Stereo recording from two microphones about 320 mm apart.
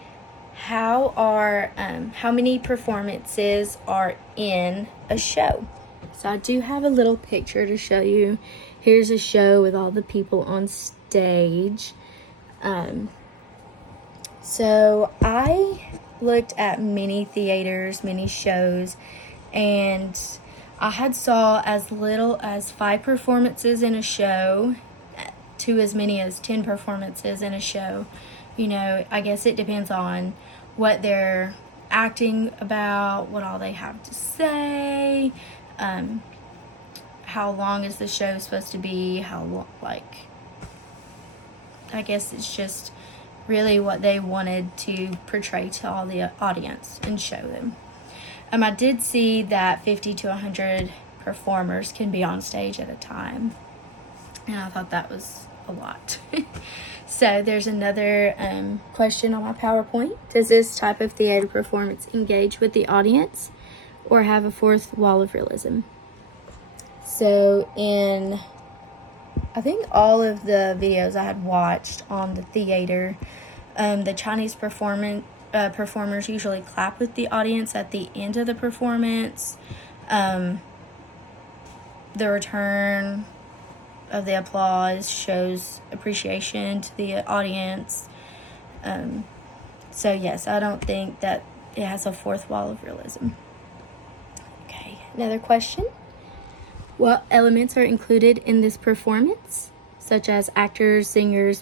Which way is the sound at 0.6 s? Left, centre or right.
Centre.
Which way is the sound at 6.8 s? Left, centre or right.
Right.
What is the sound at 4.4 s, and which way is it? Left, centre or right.
Speech, left.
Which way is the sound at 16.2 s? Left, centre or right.
Left.